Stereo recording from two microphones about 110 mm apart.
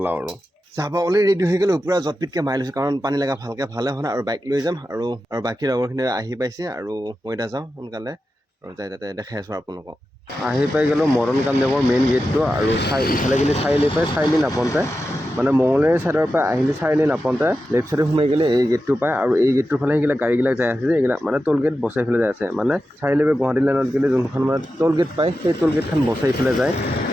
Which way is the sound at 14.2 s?
15° right (ahead or behind).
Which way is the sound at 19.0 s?
15° right (ahead or behind).